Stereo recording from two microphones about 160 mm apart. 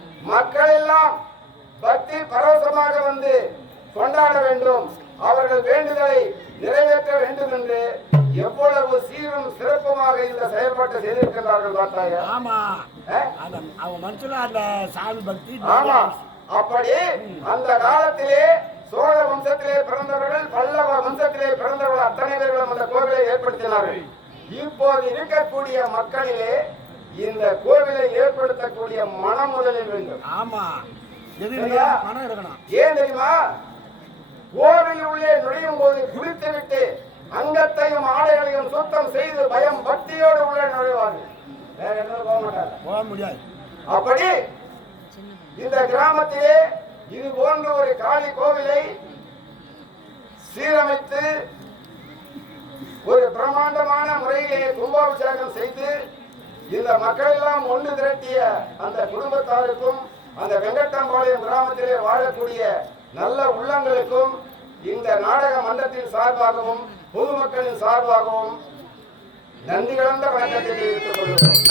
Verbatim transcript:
மக்கள் எல்லாம் பக்தி பரவசமாக வந்து கொண்டாட வேண்டும், அவர்கள் வேண்டுதலை நிறைவேற்ற வேண்டும் என்று எவ்வளவு சீரும் சிறப்புமாக இந்த செயல்பாட்டை செய்திருக்கிறார்கள் பார்த்தாங்க. ஆமா, அப்படி அந்த காலத்திலே சோழ வம்சத்திலே பிறந்தவர்கள், பல்லவ வம்சத்திலே பிறந்தவர்கள் அத்தனை பேர்களும் அந்த கோவிலை ஏற்படுத்தினார்கள். இப்போது இருக்கக்கூடிய மக்களிலே இந்த கோவிலை ஏற்படுத்தக்கூடிய மனம் முதலில் வேண்டும். ஆமா, ஏன் தெரியுமா? கோவில் உள்ளே நுழையும் போது குளித்து விட்டு அங்கத்தையும் ஆடைகளையும் சுத்தம் செய்து பயம் பக்தியோடு உள்ளே நுழைவார்கள். வேற என்ன போக மாட்டாங்க, போக முடியாது. அப்படி இந்த கிராமத்திலே இது போன்ற ஒரு காளி கோவிலை சீரமைத்து ஒரு பிரம்மாண்டமான முறையிலே கும்பாபிஷேகம் செய்து இந்த மக்கள் எல்லாம் ஒன்று திரட்டிய அந்த குடும்பத்தாருக்கும் அந்த வெங்கட்டாம்பாளையம் கிராமத்திலே வாழக்கூடிய நல்ல உள்ளங்களுக்கும் இந்த நாடக மன்றத்தின் சார்பாகவும் பொதுமக்களின் சார்பாகவும் நன்றி கலந்த வணக்கத்தை தெரிவித்துக் கொள்கிறோம்.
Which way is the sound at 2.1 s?
25° right (ahead or behind).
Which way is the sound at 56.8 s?
25° right (ahead or behind).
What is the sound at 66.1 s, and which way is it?
A man's voice, 5° right (ahead or behind).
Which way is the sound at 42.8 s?
15° right (ahead or behind).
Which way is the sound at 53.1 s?
30° right (ahead or behind).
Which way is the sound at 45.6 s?
10° right (ahead or behind).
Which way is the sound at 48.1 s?
25° right (ahead or behind).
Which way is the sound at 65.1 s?
25° right (ahead or behind).